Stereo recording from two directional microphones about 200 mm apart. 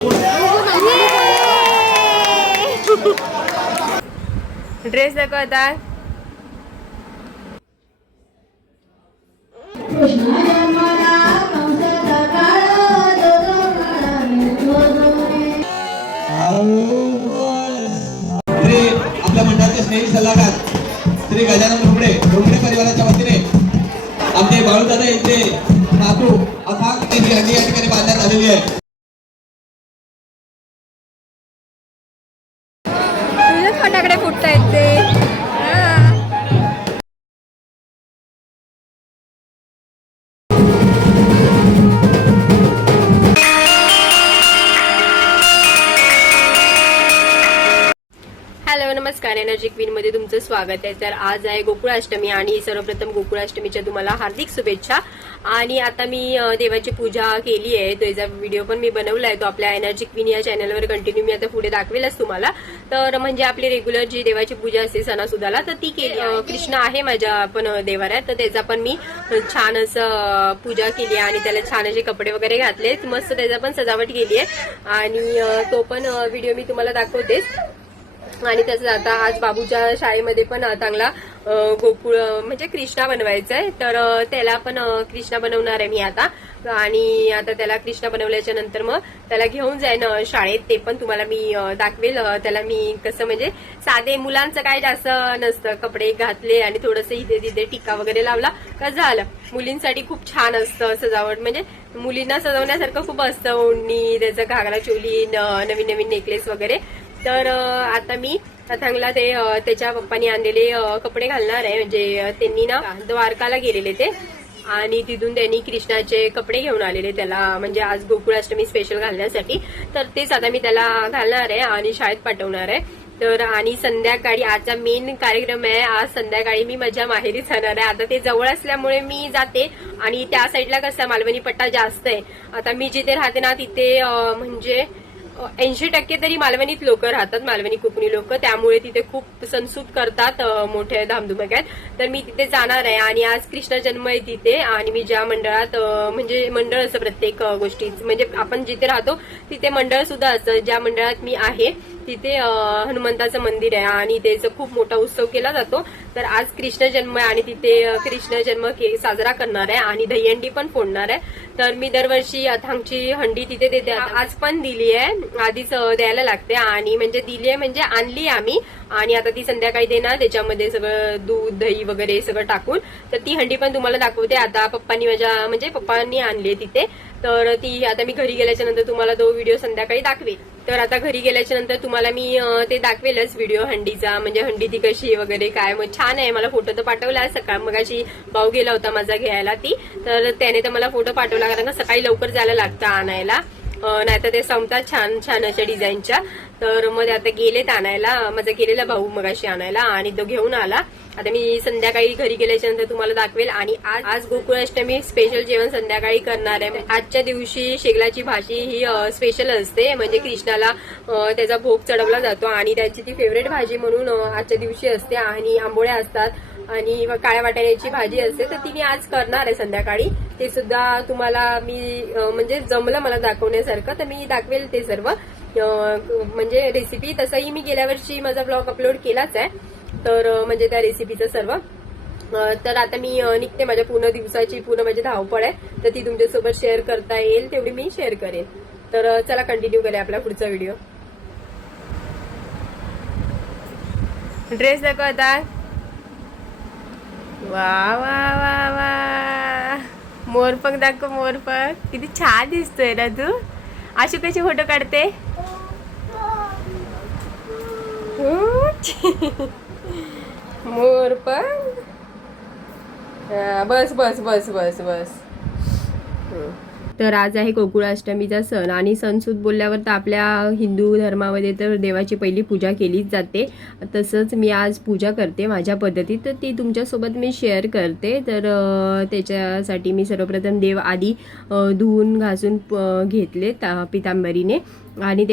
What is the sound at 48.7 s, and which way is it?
A woman's voice, 10° right (ahead or behind).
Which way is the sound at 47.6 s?
65° left (ahead or behind).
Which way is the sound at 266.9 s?
5° left (ahead or behind).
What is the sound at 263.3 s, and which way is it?
Speech, 5° right (ahead or behind).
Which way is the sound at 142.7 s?
5° right (ahead or behind).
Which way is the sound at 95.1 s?
10° right (ahead or behind).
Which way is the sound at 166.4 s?
5° right (ahead or behind).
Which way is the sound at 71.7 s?
5° right (ahead or behind).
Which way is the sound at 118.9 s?
10° right (ahead or behind).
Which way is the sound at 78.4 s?
Centre (ahead or behind).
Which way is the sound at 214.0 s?
10° right (ahead or behind).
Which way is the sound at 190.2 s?
10° right (ahead or behind).